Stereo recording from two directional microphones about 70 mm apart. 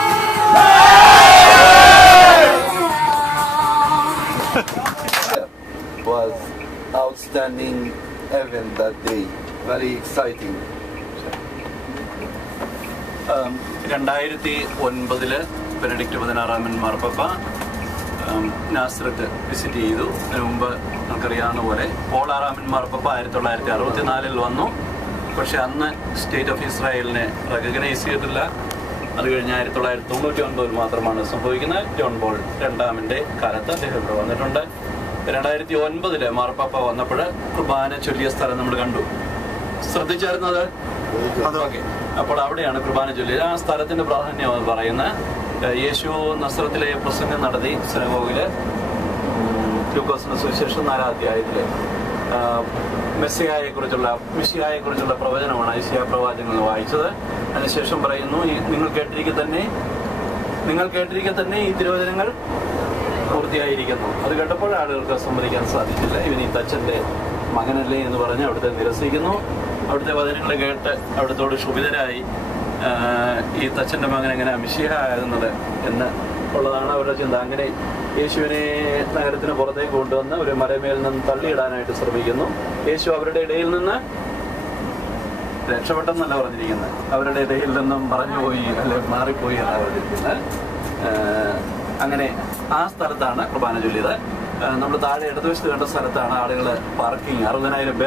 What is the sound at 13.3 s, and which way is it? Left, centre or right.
Speech, centre.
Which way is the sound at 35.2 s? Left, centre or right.
Centre.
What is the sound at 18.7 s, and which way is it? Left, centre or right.
Speech, centre.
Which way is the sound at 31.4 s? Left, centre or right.
Centre.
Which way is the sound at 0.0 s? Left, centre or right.
Centre.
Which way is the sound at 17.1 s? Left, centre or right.
Centre.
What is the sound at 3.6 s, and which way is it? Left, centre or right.
Music, centre.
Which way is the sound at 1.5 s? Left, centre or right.
Centre.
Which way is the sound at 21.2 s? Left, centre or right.
Centre.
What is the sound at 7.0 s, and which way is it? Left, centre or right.
Air conditioning, right.